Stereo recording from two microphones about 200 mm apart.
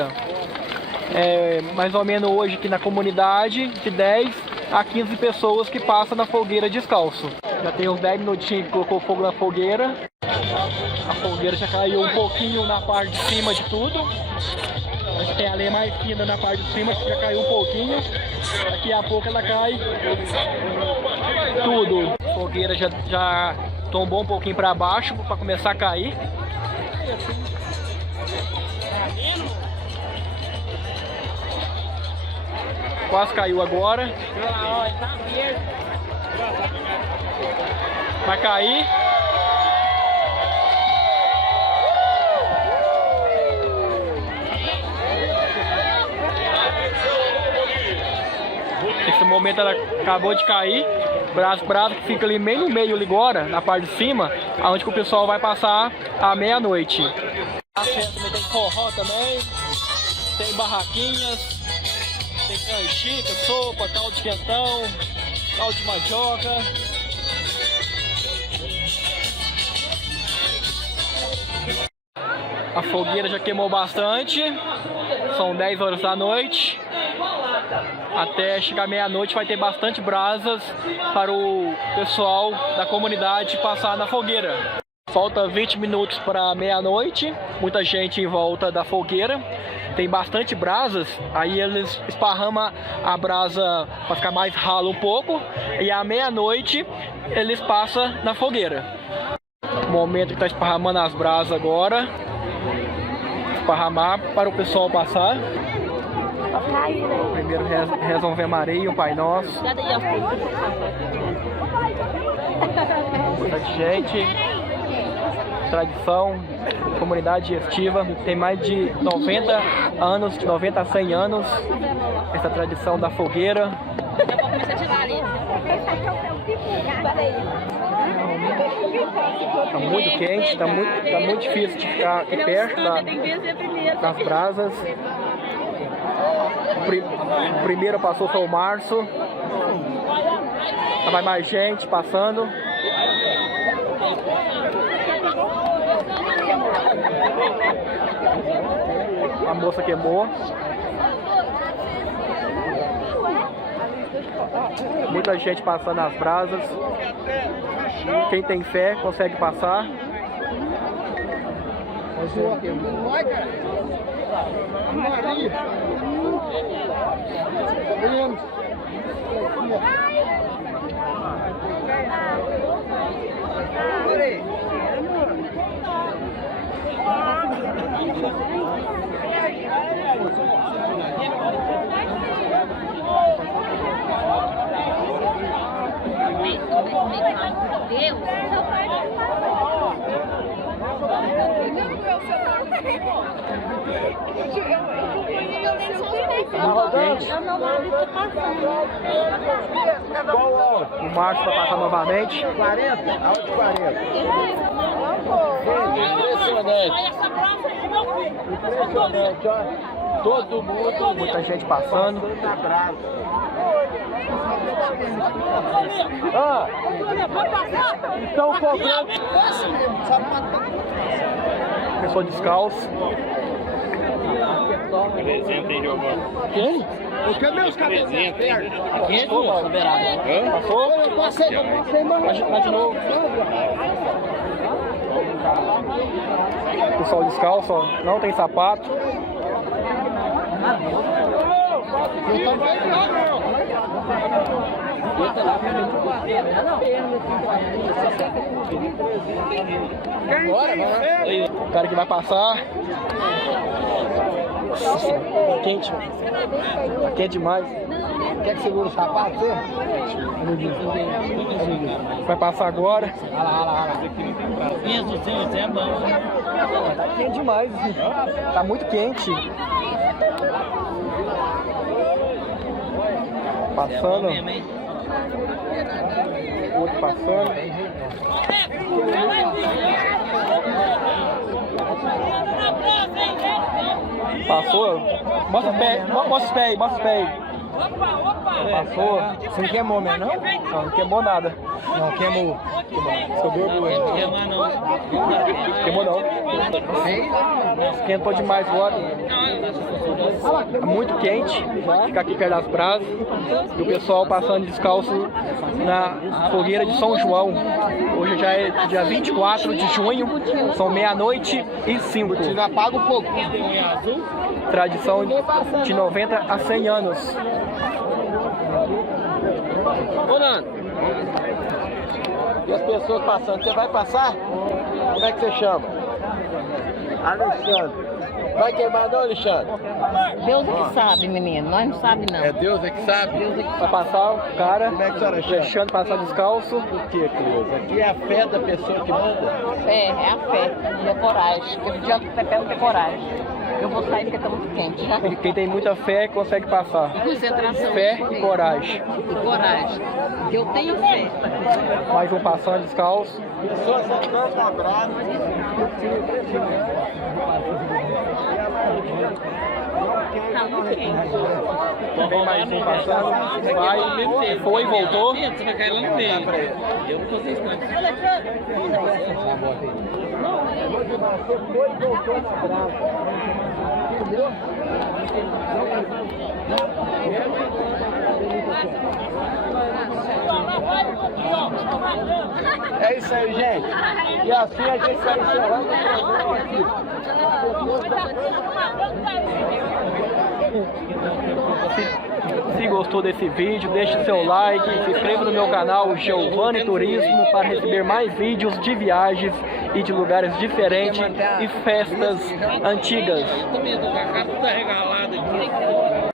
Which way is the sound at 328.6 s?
25° left (ahead or behind).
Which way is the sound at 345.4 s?
5° right (ahead or behind).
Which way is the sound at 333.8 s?
20° right (ahead or behind).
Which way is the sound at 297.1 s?
50° right (ahead or behind).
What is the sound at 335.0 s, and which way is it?
Speech, 45° left (ahead or behind).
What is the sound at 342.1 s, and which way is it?
Speech, 10° left (ahead or behind).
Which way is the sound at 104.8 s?
15° left (ahead or behind).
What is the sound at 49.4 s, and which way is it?
Speech, 5° right (ahead or behind).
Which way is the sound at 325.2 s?
10° left (ahead or behind).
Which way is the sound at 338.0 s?
40° left (ahead or behind).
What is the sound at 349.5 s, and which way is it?
Speech, 45° left (ahead or behind).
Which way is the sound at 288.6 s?
35° right (ahead or behind).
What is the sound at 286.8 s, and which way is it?
Speech, 10° right (ahead or behind).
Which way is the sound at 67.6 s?
60° right (ahead or behind).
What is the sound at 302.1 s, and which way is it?
Speech, 5° right (ahead or behind).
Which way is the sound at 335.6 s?
15° right (ahead or behind).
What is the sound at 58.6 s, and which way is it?
Music, 10° left (ahead or behind).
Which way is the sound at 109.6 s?
25° right (ahead or behind).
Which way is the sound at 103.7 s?
5° right (ahead or behind).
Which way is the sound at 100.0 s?
Centre (ahead or behind).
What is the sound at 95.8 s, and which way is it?
Speech, 10° right (ahead or behind).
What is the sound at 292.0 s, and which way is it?
Speech, 45° right (ahead or behind).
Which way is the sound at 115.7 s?
5° right (ahead or behind).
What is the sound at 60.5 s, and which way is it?
Music, 10° left (ahead or behind).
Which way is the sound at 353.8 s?
35° left (ahead or behind).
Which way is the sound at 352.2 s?
15° right (ahead or behind).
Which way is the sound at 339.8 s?
35° left (ahead or behind).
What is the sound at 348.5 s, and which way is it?
Speech, 5° right (ahead or behind).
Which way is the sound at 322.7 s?
25° left (ahead or behind).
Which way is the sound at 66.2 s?
15° left (ahead or behind).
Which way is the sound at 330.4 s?
40° left (ahead or behind).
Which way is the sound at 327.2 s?
10° left (ahead or behind).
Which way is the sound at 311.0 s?
5° right (ahead or behind).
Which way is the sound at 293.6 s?
50° right (ahead or behind).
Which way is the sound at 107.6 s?
10° right (ahead or behind).